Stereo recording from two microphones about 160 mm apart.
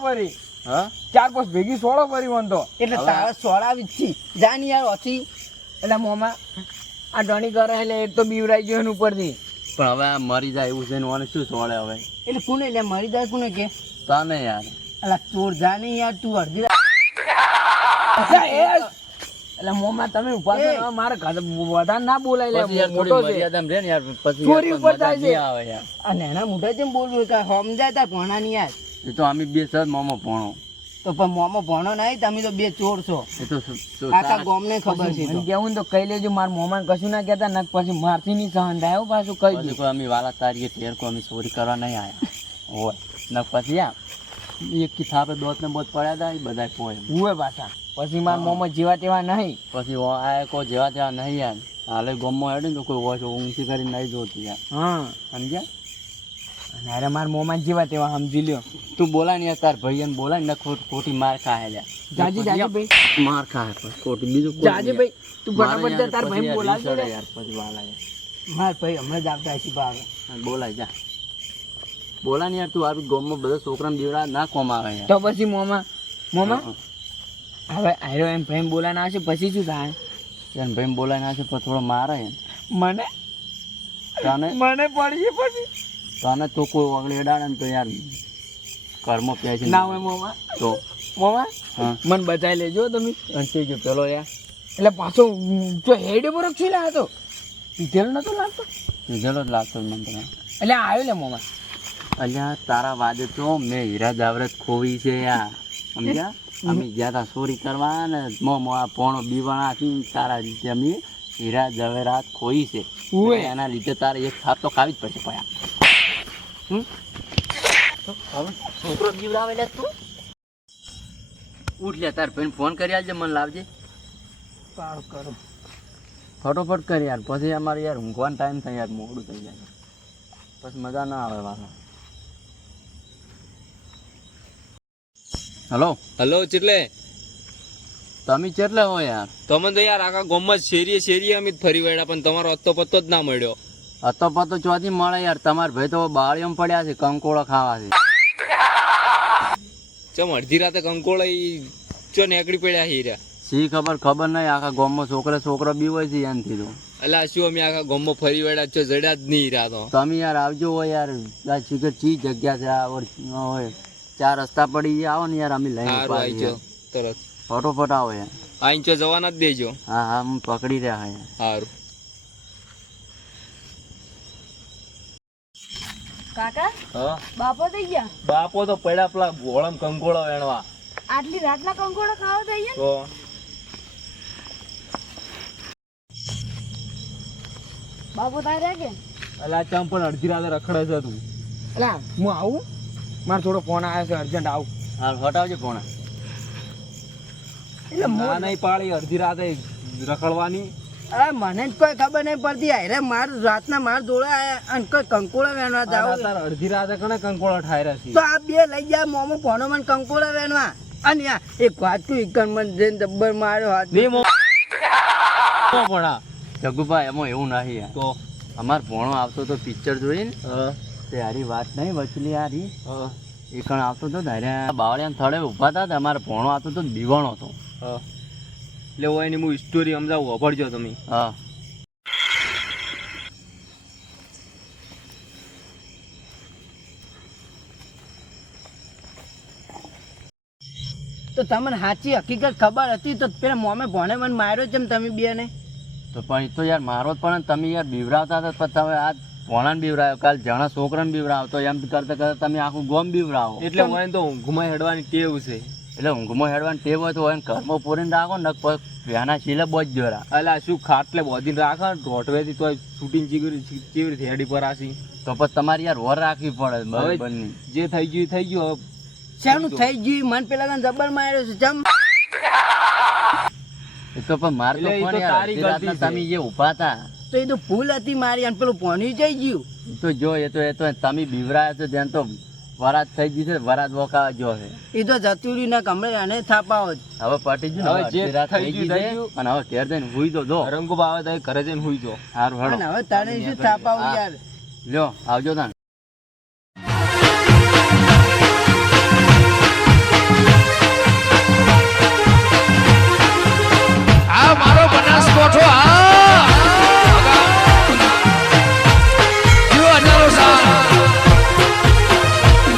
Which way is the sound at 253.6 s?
55° left (ahead or behind).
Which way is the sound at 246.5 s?
15° left (ahead or behind).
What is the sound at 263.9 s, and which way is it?
Speech, 45° left (ahead or behind).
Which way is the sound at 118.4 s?
30° left (ahead or behind).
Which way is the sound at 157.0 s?
55° left (ahead or behind).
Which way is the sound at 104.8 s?
20° left (ahead or behind).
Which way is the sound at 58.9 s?
55° left (ahead or behind).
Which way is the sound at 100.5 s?
Centre (ahead or behind).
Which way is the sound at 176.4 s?
45° left (ahead or behind).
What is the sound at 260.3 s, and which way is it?
Speech, 45° left (ahead or behind).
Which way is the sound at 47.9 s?
15° left (ahead or behind).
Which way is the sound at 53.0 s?
15° left (ahead or behind).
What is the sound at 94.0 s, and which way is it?
Speech, 50° left (ahead or behind).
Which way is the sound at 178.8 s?
20° left (ahead or behind).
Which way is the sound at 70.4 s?
15° left (ahead or behind).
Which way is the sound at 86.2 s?
25° left (ahead or behind).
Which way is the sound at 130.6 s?
5° left (ahead or behind).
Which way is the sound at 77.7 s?
Centre (ahead or behind).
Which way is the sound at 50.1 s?
35° left (ahead or behind).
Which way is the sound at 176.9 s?
20° left (ahead or behind).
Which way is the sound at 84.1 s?
15° left (ahead or behind).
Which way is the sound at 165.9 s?
65° left (ahead or behind).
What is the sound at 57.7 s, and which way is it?
Speech, 5° right (ahead or behind).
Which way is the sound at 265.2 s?
5° left (ahead or behind).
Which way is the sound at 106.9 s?
5° left (ahead or behind).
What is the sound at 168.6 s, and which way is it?
Speech, 45° left (ahead or behind).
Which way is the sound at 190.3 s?
35° left (ahead or behind).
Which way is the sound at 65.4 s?
Centre (ahead or behind).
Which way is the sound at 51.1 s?
Centre (ahead or behind).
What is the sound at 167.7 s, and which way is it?
Speech, 10° left (ahead or behind).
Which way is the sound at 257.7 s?
20° left (ahead or behind).